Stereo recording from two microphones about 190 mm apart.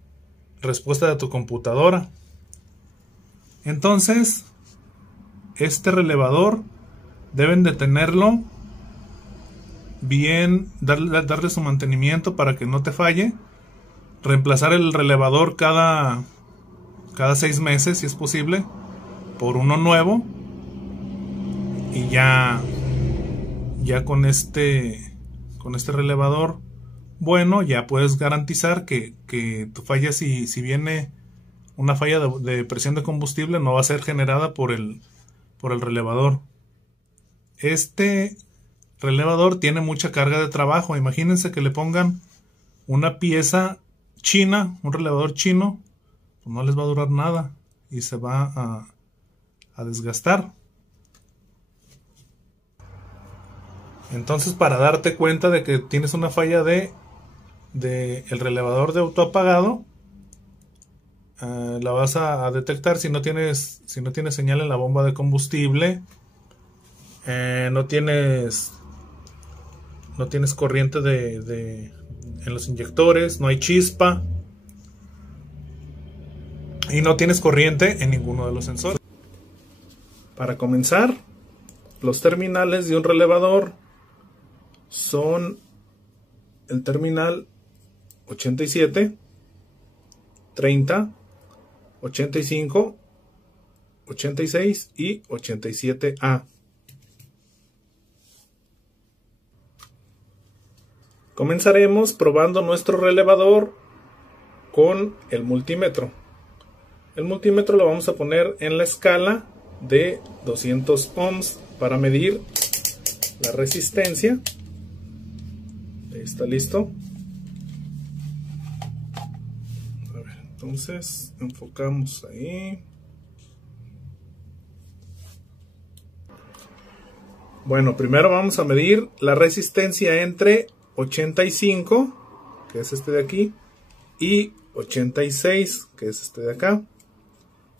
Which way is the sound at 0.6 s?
Centre (ahead or behind).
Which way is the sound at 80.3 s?
5° left (ahead or behind).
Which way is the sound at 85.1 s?
5° left (ahead or behind).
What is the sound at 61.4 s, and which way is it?
Speech, centre (ahead or behind).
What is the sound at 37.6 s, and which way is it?
Speech, centre (ahead or behind).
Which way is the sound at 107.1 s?
5° left (ahead or behind).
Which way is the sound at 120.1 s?
Centre (ahead or behind).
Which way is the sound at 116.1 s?
5° left (ahead or behind).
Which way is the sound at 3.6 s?
10° right (ahead or behind).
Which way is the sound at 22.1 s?
Centre (ahead or behind).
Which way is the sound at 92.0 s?
10° left (ahead or behind).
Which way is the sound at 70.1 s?
Centre (ahead or behind).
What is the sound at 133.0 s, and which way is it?
Speech, 10° left (ahead or behind).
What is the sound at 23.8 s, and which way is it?
Speech, centre (ahead or behind).